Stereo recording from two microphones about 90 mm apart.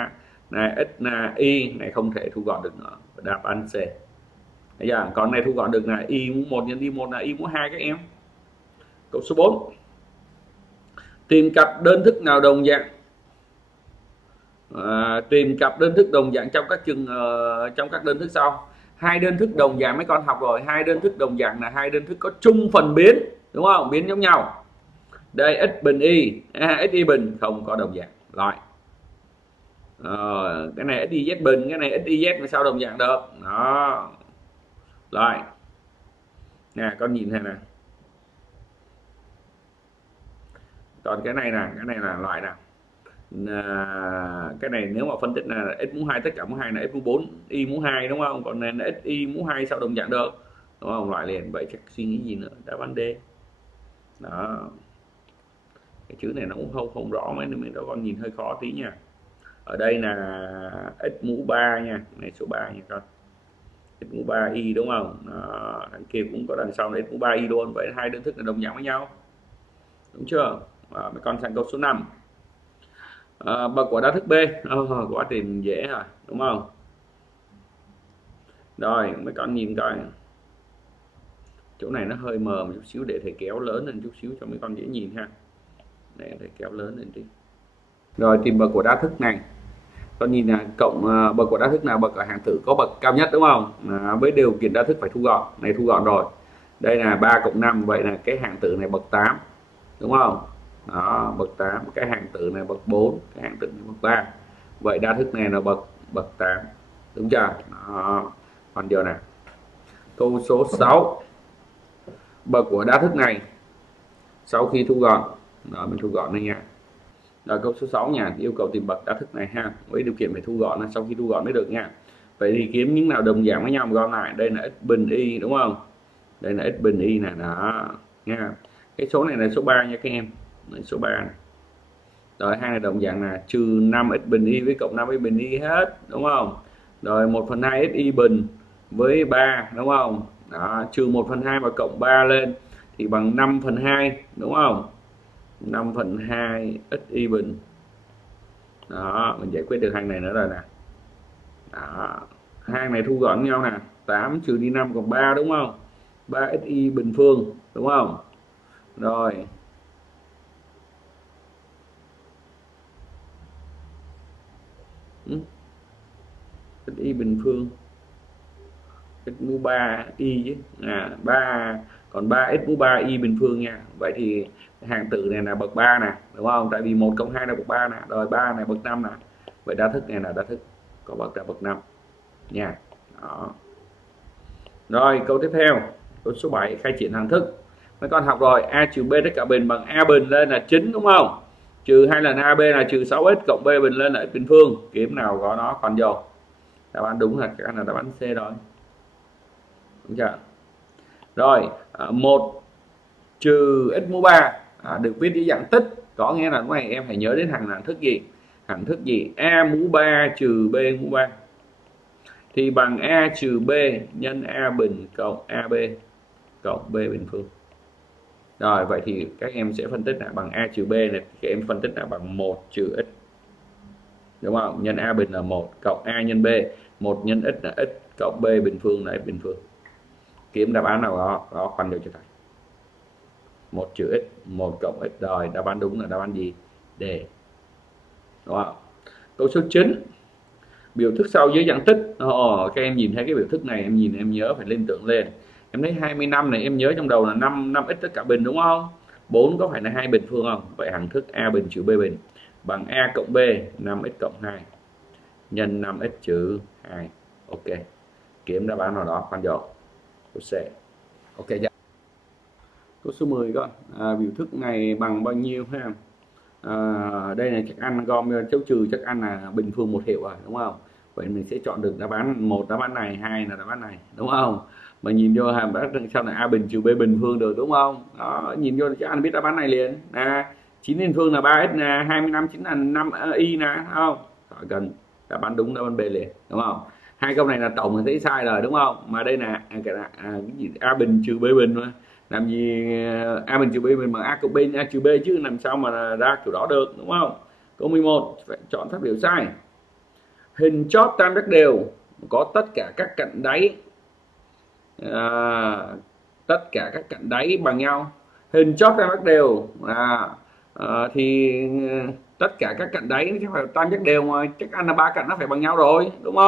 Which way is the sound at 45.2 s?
5° left (ahead or behind).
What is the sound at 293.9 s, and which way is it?
Speech, 15° left (ahead or behind).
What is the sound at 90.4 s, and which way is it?
Speech, 10° left (ahead or behind).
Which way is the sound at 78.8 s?
10° left (ahead or behind).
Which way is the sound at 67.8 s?
5° left (ahead or behind).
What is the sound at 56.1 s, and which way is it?
Speech, 10° left (ahead or behind).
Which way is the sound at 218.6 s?
10° left (ahead or behind).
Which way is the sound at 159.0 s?
5° left (ahead or behind).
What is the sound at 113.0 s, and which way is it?
Speech, 5° left (ahead or behind).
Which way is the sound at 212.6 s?
10° left (ahead or behind).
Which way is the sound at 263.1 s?
10° left (ahead or behind).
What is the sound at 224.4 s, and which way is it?
Speech, 10° left (ahead or behind).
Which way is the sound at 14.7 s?
5° left (ahead or behind).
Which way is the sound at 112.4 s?
5° left (ahead or behind).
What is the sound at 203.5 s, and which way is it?
Speech, 5° left (ahead or behind).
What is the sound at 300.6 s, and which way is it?
Speech, 15° left (ahead or behind).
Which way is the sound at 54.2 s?
5° left (ahead or behind).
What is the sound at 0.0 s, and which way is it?
Speech, 5° left (ahead or behind).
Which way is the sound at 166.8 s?
5° left (ahead or behind).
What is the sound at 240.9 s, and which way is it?
Speech, 10° left (ahead or behind).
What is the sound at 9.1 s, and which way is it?
Speech, 10° left (ahead or behind).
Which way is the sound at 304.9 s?
10° left (ahead or behind).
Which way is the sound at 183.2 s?
5° left (ahead or behind).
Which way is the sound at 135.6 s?
10° left (ahead or behind).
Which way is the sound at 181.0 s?
10° left (ahead or behind).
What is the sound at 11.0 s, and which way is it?
Speech, 10° left (ahead or behind).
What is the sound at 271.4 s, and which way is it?
Speech, 15° left (ahead or behind).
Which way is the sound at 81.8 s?
10° left (ahead or behind).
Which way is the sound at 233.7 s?
5° left (ahead or behind).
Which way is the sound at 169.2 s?
10° left (ahead or behind).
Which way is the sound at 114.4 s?
5° left (ahead or behind).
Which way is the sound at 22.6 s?
5° left (ahead or behind).